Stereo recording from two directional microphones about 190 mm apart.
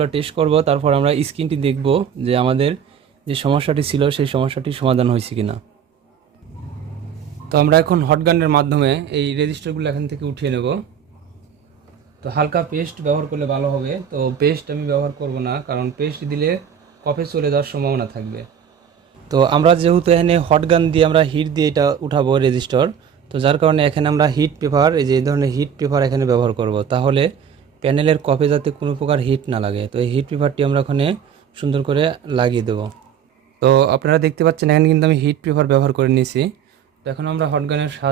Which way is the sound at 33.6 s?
60° right (ahead or behind).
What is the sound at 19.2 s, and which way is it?
A man's voice, 20° right (ahead or behind).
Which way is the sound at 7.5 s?
55° right (ahead or behind).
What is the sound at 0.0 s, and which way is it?
Speech, 30° right (ahead or behind).